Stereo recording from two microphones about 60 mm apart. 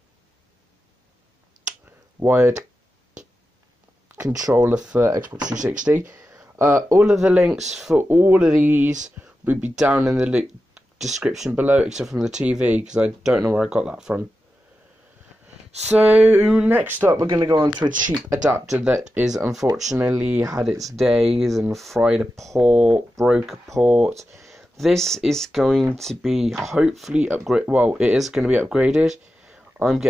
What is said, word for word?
wired controller for Xbox three sixty. Uh, all of the links for all of these will be down in the li description below, except from the T V, because I don't know where I got that from. So next up, we're going to go on to a cheap adapter that is unfortunately had its days and fried a port, broke a port. This is going to be hopefully upgrade. Well, it is going to be upgraded. I'm getting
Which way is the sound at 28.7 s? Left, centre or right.
Centre.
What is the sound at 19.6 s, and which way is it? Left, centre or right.
Speech, right.